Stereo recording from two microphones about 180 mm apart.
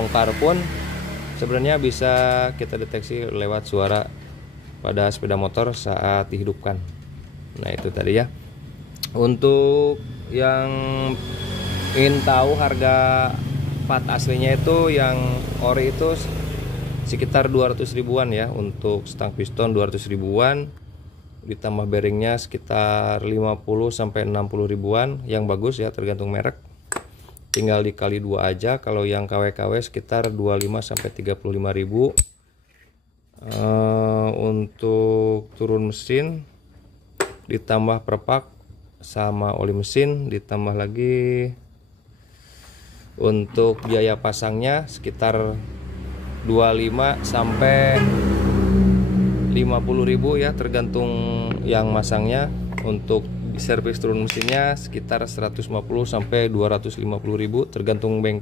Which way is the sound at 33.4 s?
50° left (ahead or behind).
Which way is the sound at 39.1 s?
40° left (ahead or behind).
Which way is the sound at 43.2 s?
45° left (ahead or behind).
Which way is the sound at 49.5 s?
40° left (ahead or behind).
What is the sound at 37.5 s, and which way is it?
Mantra, 45° left (ahead or behind).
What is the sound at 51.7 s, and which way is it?
Speech, 35° left (ahead or behind).